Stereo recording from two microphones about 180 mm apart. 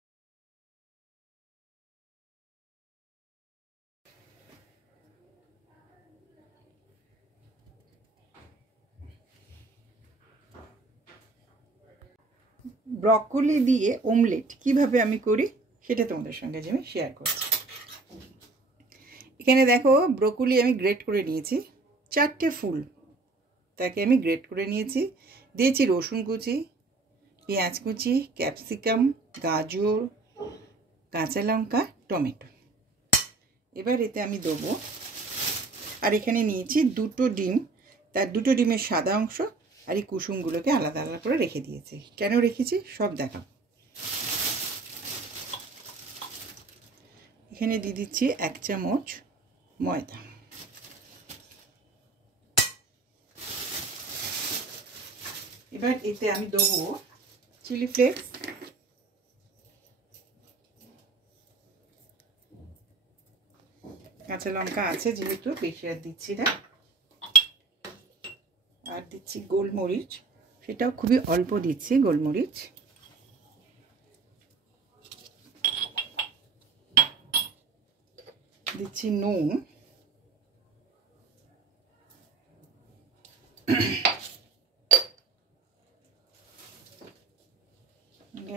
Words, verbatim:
Broccoli দিয়ে omelette কিভাবে আমি করি সেটা তোমাদের সঙ্গে আমি শেয়ার করছি। এখানে দেখো ব্রকলি আমি গ্রেট করে নিয়েছি, চারটে ফুল তাকে আমি গ্রেট করে নিয়েছি। দিয়েছি রসুন কুচি, পেঁয়াজ কুচি, ক্যাপসিকাম, গাজর, কাঁচা লঙ্কা, টমেটো। এবার এতে আমি দেবো, আর এখানে নিয়েছি দুটো ডিম, তার দুটো ডিমের সাদা অংশ আর এই কুসুমগুলোকে আলাদা আলাদা করে রেখে দিয়েছি। কেন রেখেছি সব দেখাবো। এখানে দিয়ে দিচ্ছি এক চামচ ময়দা, এবার এতে আমি দেবো চিলি ফ্লেক্স, কাঁচা লঙ্কা আছে যেহেতু বেশি আর দিচ্ছি না, আর দিচ্ছি গোলমরিচ, সেটাও খুবই অল্প দিচ্ছি গোলমরিচ। দিচ্ছি নুন,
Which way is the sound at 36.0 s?
50° right (ahead or behind).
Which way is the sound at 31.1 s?
55° right (ahead or behind).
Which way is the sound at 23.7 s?
55° right (ahead or behind).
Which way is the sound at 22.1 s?
50° right (ahead or behind).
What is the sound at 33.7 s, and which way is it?
Speech, 55° right (ahead or behind).